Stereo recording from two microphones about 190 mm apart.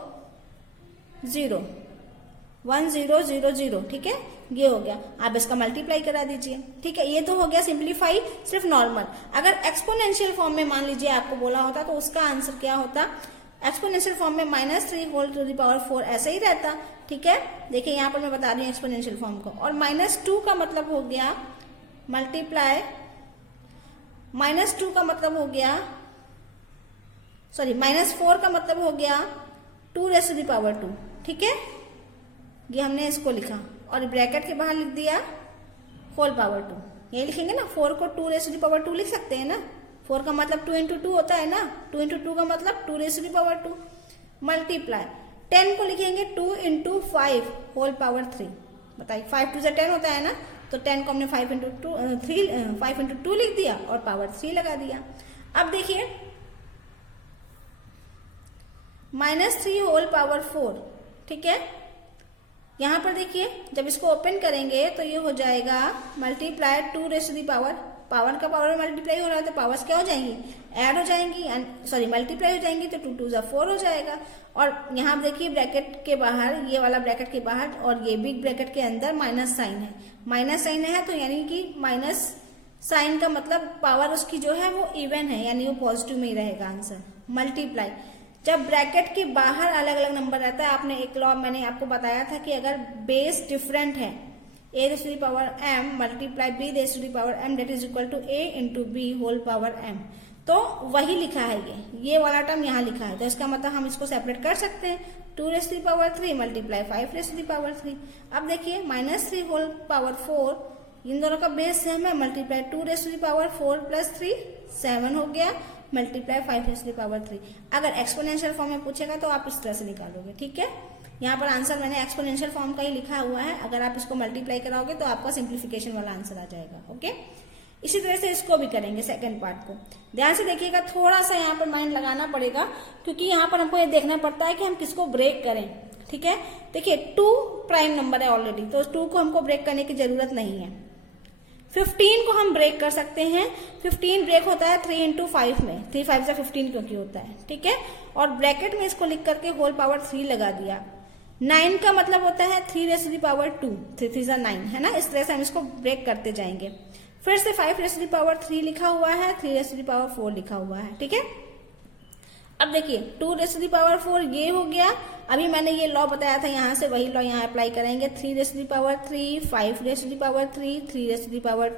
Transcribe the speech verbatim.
Zero, one zero zero zero, ठीक है, ये हो गया। आप इसका मल्टीप्लाई करा दीजिए, ठीक है। ये तो हो गया सिंप्लीफाई सिर्फ नॉर्मल। अगर एक्सपोनेंशियल फॉर्म में मान लीजिए आपको बोला होता तो उसका आंसर क्या होता, एक्सपोनेंशियल फॉर्म में minus three whole to the power four ऐसे ही रहता, ठीक है। देखिए यहाँ पर मैं बता रही हूँ एक्सपोनेंशियल फॉर्म को। और माइनस टू का मतलब हो गया मल्टीप्लाई, माइनस टू का मतलब हो गया सॉरी माइनस फोर का मतलब हो गया to raise to the power to, ठीक है। ये हमने इसको लिखा और ब्रैकेट के बाहर लिख दिया होल पावर टू, यही लिखेंगे ना। फोर को to raise to the power to लिख सकते हैं ना, फोर का मतलब टू इंटू टू होता है ना, टू इंटू टू का मतलब to raise to the power to. Multiply ten को लिखेंगे two into five whole power three, बताइए फाइव टू से टेन होता है ना, तो टेन को हमने five into two three five into two लिख दिया और पावर थ्री लगा दिया। अब देखिए minus three whole power four, ठीक है। यहां पर देखिए जब इसको ओपन करेंगे तो ये हो जाएगा multiply two raise to the power, power का पावर में मल्टीप्लाई हो रहा है तो पावर्स क्या हो जाएंगी, ऐड हो जाएंगी, सॉरी मल्टीप्लाई हो जाएंगी, तो टू टू जा फोर हो जाएगा। और यहाँ देखिए ब्रैकेट के बाहर, ये वाला ब्रैकेट के बाहर और ये भी ब्रैकेट के अंदर माइनस साइन है, माइनस साइन है तो यानी कि माइनस साइन का मतलब पावर उसकी जो है वो इवन है, यानी वो पॉजिटिव में ही रहेगा आंसर। मल्टीप्लाई जब ब्रैकेट के बाहर अलग अलग नंबर रहता है, आपने एक लॉ मैंने आपको बताया था कि अगर बेस डिफरेंट है, a raise to the power m multiply b raise to the power m that is equal to a into B whole power m, तो वही लिखा है ये ये वाला टर्म यहाँ लिखा है, तो इसका मतलब हम इसको सेपरेट कर सकते हैं, to raise to the power three multiply five raise to the power three. अब देखिए minus three whole power four, इन दोनों का बेस सेम है, multiply two raise to the power four plus three seven हो गया, multiply five raise to the power three. अगर exponential form में पूछेगा तो आप इस तरह से निकालोगे, ठीक है। यहाँ पर आंसर मैंने एक्सपोनेंशियल फॉर्म का ही लिखा हुआ है, अगर आप इसको मल्टीप्लाई कराओगे तो आपका सिंप्लीफिकेशन वाला आंसर आ जाएगा, ओके। इसी तरह से इसको भी करेंगे सेकंड पार्ट को। ध्यान से देखिएगा, थोड़ा सा यहाँ पर माइंड लगाना पड़ेगा क्योंकि यहाँ पर हमको ये देखना पड़ता है कि हम किसको ब्रेक करें, ठीक है। देखिए टू प्राइम नंबर है ऑलरेडी, तो टू को हमको ब्रेक करने की जरूरत नहीं है। फिफ्टीन को हम ब्रेक कर सकते हैं, फिफ्टीन ब्रेक होता है थ्री इंटू फाइव में, थ्री फाइव से फिफ्टीन क्योंकि होता है, ठीक है। और ब्रैकेट में इसको लिख करके होल पावर थ्री लगा दिया। नाइन का मतलब होता है three raise to the power to, three three जा नाइन, है ना। इस तरह से हम इसको ब्रेक करते जाएंगे। फिर से five raise to the power three लिखा हुआ है, three raise to the power four लिखा हुआ है, ठीक है। अब देखिए to raise to the power four ये हो गया, अभी मैंने ये लॉ बताया था यहाँ से, वही लॉ यहाँ अप्लाई करेंगे। Three raise to the power three, five raise to the power three, three raise to the power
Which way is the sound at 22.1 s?
40° right (ahead or behind).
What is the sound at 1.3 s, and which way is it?
A woman's voice, 40° right (ahead or behind).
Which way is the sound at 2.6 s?
40° right (ahead or behind).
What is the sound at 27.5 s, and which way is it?
A woman's voice, 40° right (ahead or behind).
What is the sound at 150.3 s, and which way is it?
A woman's voice, 40° right (ahead or behind).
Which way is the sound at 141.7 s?
35° right (ahead or behind).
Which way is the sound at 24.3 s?
35° right (ahead or behind).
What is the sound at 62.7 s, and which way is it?
A woman's voice, 40° right (ahead or behind).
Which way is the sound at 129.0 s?
40° right (ahead or behind).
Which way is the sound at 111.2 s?
40° right (ahead or behind).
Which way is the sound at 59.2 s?
40° right (ahead or behind).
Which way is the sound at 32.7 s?
40° right (ahead or behind).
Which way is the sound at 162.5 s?
40° right (ahead or behind).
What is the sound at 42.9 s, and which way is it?
A woman's voice, 40° right (ahead or behind).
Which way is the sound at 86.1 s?
40° right (ahead or behind).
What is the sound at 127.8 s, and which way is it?
A woman's voice, 35° right (ahead or behind).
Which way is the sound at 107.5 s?
40° right (ahead or behind).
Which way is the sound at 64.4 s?
40° right (ahead or behind).